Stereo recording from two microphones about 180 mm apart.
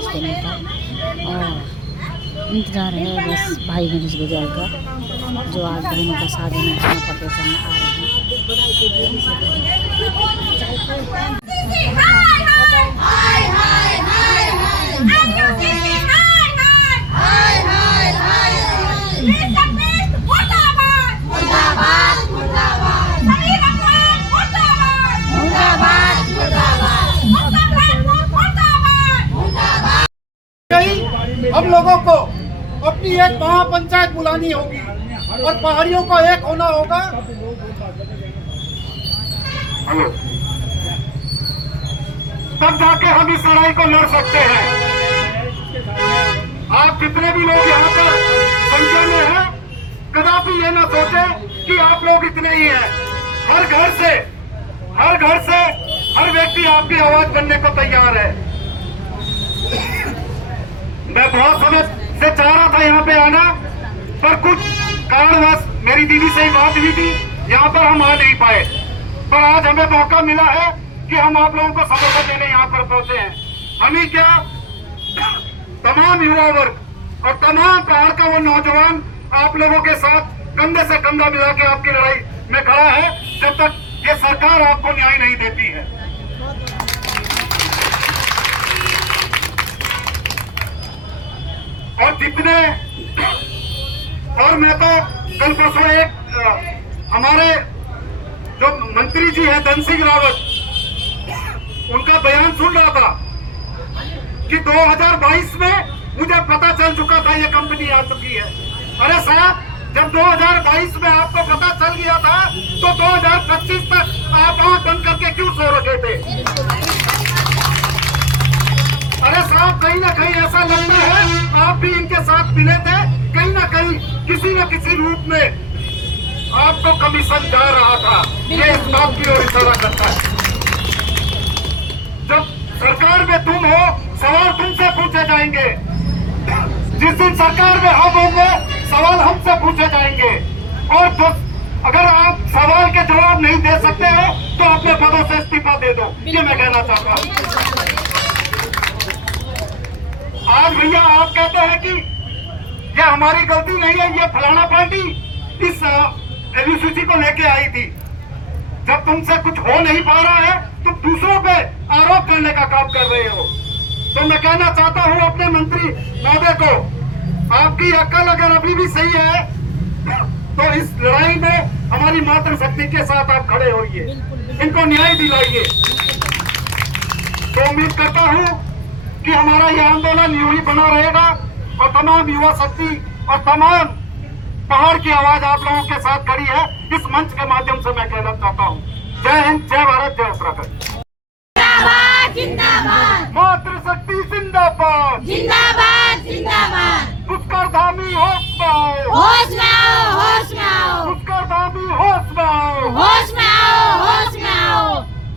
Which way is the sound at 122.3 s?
60° right (ahead or behind).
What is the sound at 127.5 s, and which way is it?
Speech, 70° right (ahead or behind).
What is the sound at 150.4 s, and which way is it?
Speech, 50° right (ahead or behind).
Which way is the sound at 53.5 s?
60° right (ahead or behind).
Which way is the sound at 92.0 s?
60° right (ahead or behind).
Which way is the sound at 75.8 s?
65° right (ahead or behind).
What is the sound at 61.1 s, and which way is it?
A woman's voice, 55° right (ahead or behind).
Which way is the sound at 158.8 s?
50° right (ahead or behind).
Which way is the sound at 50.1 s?
65° right (ahead or behind).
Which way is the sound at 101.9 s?
55° right (ahead or behind).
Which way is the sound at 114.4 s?
60° right (ahead or behind).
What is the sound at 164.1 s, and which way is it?
Speech, 60° right (ahead or behind).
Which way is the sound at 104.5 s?
60° right (ahead or behind).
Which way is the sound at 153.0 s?
10° right (ahead or behind).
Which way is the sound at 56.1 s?
60° right (ahead or behind).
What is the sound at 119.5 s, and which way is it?
Speech, 65° right (ahead or behind).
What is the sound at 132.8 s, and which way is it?
A woman's voice, 65° right (ahead or behind).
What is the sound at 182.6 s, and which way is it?
Vehicle, 25° right (ahead or behind).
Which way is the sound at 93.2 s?
55° right (ahead or behind).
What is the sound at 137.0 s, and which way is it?
A man's voice, 45° right (ahead or behind).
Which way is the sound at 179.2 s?
45° right (ahead or behind).